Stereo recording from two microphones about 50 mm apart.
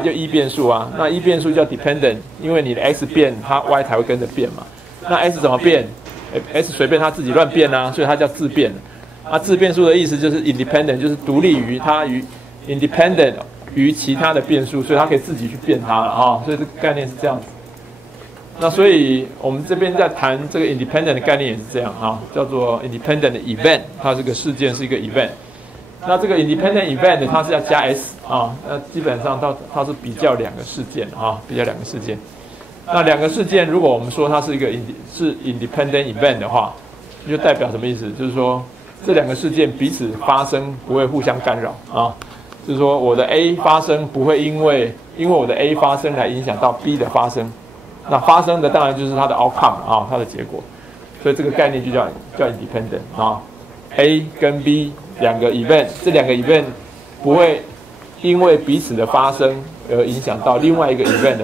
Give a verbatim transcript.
就一变数啊，那一变数叫 dependent， 因为你的 x 变，它 y 才会跟着变嘛。那 s 怎么变 ？s 随便它自己乱变啊，所以它叫自变。啊，自变数的意思就是 independent， 就是独立于它于 independent 于其他的变数，所以它可以自己去变它了啊。所以这个概念是这样子。那所以我们这边在谈这个 independent 的概念也是这样啊，叫做 independent event， 它这个事件是一个 event。那这个 independent event 它是要加 s 啊，那基本上它它是比较两个事件啊，比较两个事件。那两个事件，如果我们说它是一个是 independent event 的话，就代表什么意思？就是说这两个事件彼此发生不会互相干扰啊，就是说我的 A 发生不会因为因为我的 A 发生来影响到 B 的发生，那发生的当然就是它的 outcome 啊，它的结果。所以这个概念就叫叫 independent 啊 ，A 跟 B 两个 event， 这两个 event 不会因为彼此的发生而影响到另外一个 event 的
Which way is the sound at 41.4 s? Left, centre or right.
Right.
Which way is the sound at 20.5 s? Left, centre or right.
Right.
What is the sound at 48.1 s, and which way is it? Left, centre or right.
A man's voice, centre.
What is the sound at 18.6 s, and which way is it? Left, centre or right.
A man's voice, right.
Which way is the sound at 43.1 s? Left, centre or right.
Right.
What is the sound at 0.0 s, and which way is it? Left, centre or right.
A man's voice, right.